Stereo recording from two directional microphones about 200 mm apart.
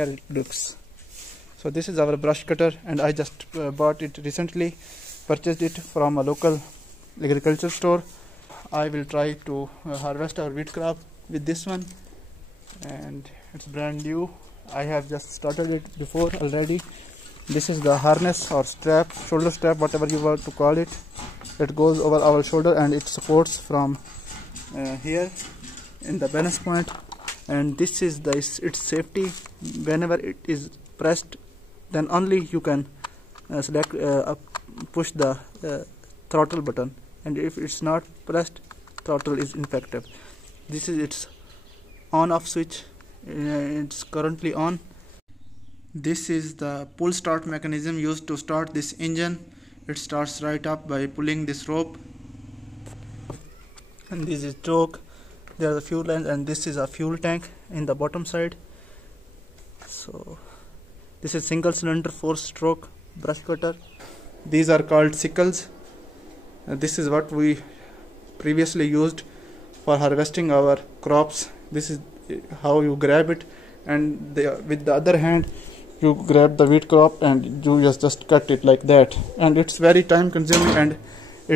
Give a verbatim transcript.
it looks. So this is our brush cutter, and I just uh, bought it recently, purchased it from a local agriculture store. I will try to uh, harvest our wheat crop with this one, and it's brand new. I have just started it before already. This is the harness or strap, shoulder strap, whatever you want to call it. It goes over our shoulder and it supports from uh, here in the balance point, and this is the its safety. Whenever it is pressed, then only you can uh, select uh, push the uh, throttle button, and if it's not pressed, throttle is ineffective. This is its on off switch. Uh, it's currently on. This is the pull start mechanism used to start this engine. It starts right up by pulling this rope, and this is choke. There are the fuel lines, and this is a fuel tank in the bottom side. So this is single cylinder four stroke brush cutter. These are called sickles. Uh, this is what we previously used for harvesting our crops. This is how you grab it, and the, with the other hand you grab the wheat crop and you just, just cut it like that, and it's very time consuming and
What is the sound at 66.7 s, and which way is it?
Speech, centre (ahead or behind).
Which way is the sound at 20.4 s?
10° left (ahead or behind).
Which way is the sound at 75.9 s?
30° left (ahead or behind).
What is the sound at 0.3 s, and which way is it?
Speech, 60° left (ahead or behind).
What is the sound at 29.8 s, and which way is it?
Speech, 5° left (ahead or behind).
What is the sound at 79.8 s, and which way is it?
Speech, 10° right (ahead or behind).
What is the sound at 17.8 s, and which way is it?
Speech, 10° left (ahead or behind).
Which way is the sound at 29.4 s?
20° left (ahead or behind).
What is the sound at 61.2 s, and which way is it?
Speech, 10° left (ahead or behind).